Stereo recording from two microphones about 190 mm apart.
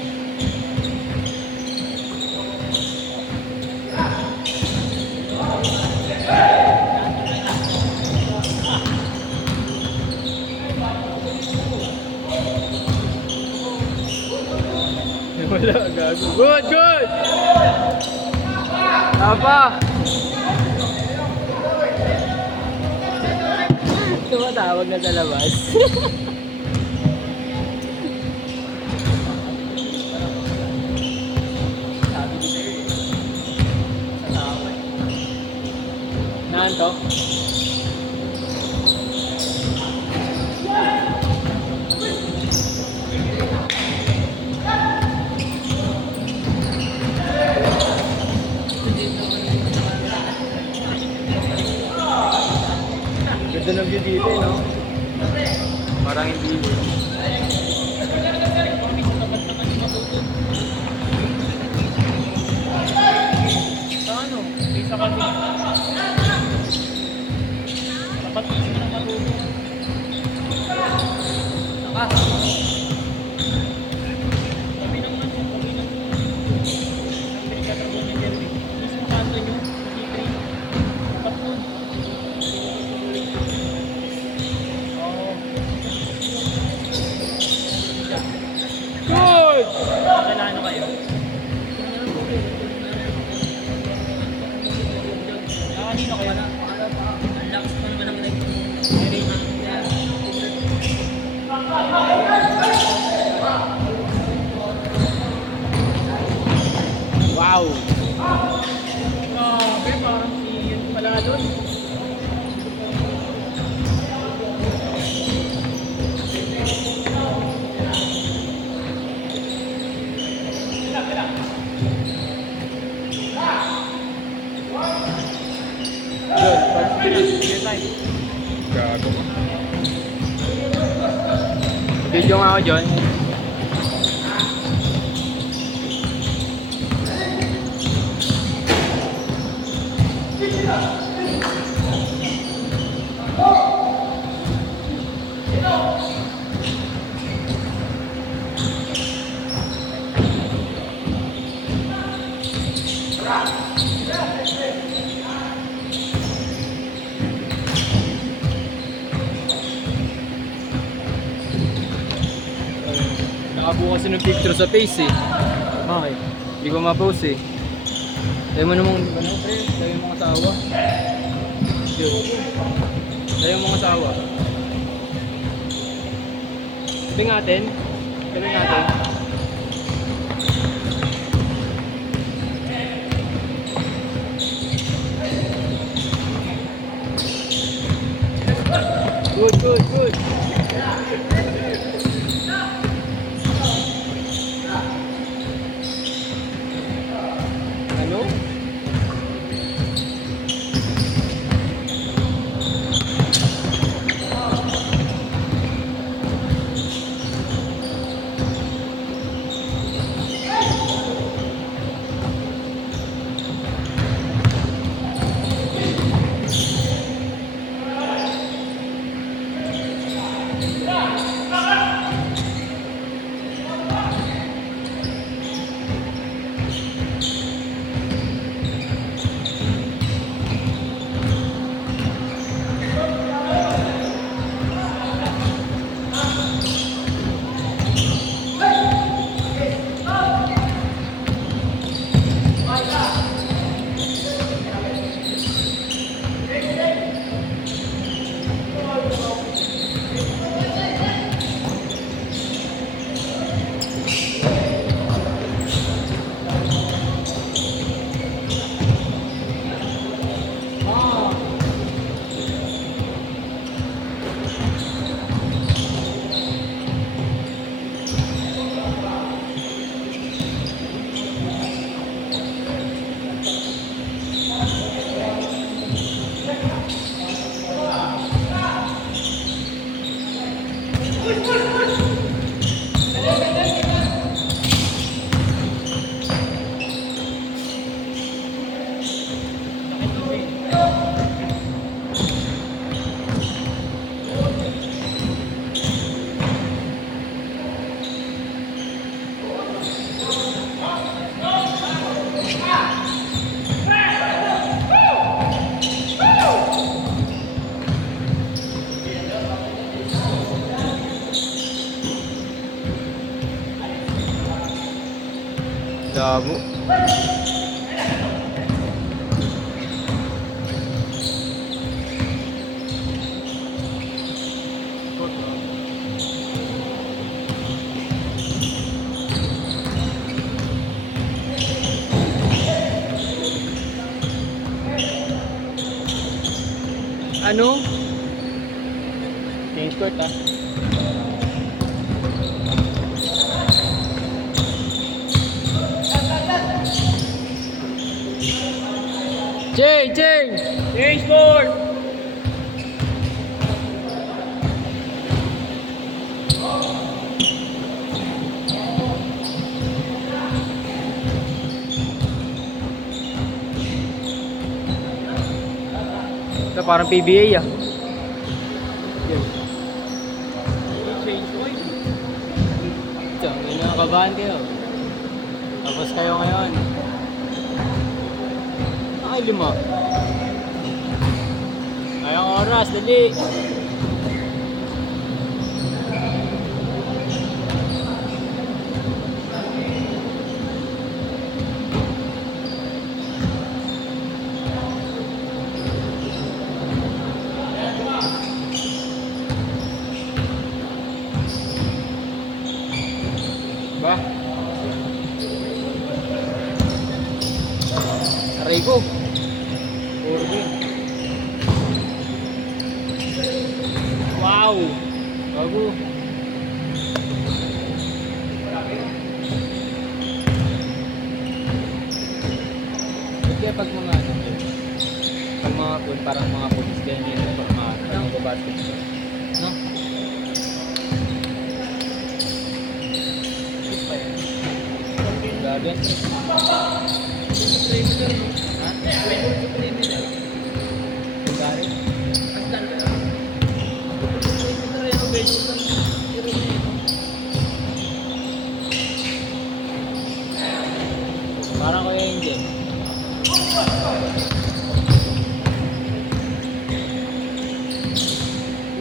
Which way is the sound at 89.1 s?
40° right (ahead or behind).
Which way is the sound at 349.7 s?
30° left (ahead or behind).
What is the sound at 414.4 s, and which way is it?
Basketball bounce, 40° right (ahead or behind).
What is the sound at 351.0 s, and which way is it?
Speech, 50° left (ahead or behind).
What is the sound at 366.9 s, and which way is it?
Speech, 5° left (ahead or behind).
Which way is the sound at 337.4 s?
60° right (ahead or behind).